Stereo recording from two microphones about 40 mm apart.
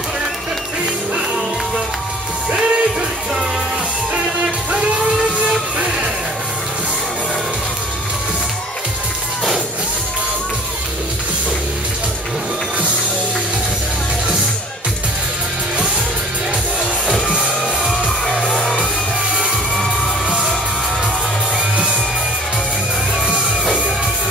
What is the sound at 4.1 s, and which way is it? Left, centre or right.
Music, right.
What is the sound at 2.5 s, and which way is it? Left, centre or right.
Music, centre.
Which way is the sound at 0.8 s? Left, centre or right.
Right.